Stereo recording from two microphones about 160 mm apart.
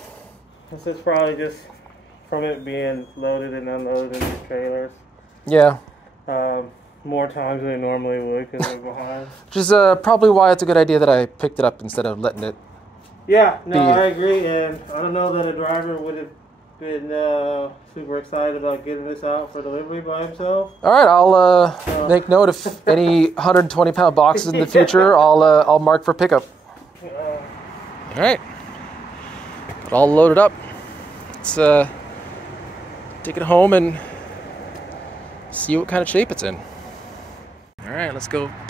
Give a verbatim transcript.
This is probably just from it being loaded and unloaded in these trailers. Yeah. Um, more times than I normally would because we're behind. Which is uh, probably why it's a good idea that I picked it up instead of letting it. Yeah, no, be. I agree, and I don't know that a driver would have been uh, super excited about getting this out for delivery by himself. All right, I'll uh, so. make note of any one hundred twenty pound boxes in the future. I'll uh, I'll mark for pickup. Uh, all right, but all loaded up. Let's uh, take it home and see what kind of shape it's in. All right, let's go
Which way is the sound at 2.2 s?
90° left.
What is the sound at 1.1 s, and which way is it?
Speech, 90° left.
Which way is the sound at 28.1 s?
5° left (ahead or behind).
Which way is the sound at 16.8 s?
35° left (ahead or behind).